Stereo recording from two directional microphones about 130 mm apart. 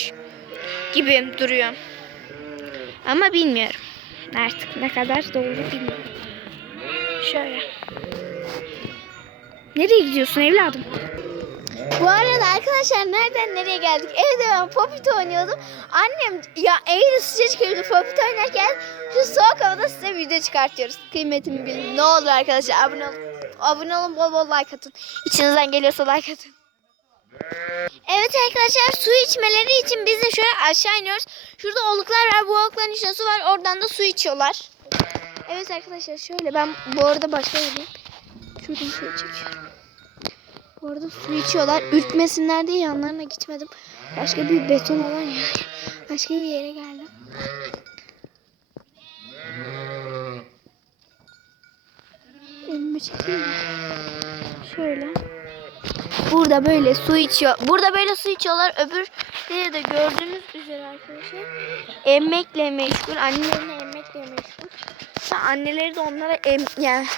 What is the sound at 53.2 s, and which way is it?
Sheep, 50° right (ahead or behind).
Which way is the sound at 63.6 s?
25° right (ahead or behind).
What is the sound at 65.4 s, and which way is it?
A woman's voice, 45° right (ahead or behind).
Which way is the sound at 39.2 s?
5° right (ahead or behind).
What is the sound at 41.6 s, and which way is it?
A woman's voice, 10° right (ahead or behind).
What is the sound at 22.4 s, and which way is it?
Speech, 60° right (ahead or behind).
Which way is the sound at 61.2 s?
55° right (ahead or behind).